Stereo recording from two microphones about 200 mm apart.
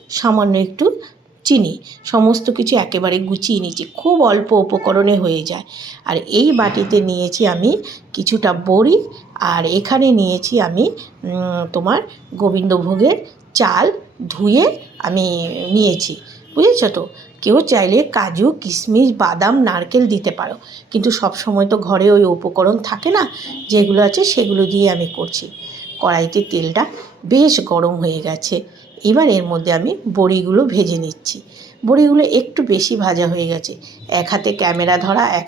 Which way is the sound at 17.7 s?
15° right (ahead or behind).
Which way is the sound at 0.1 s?
20° right (ahead or behind).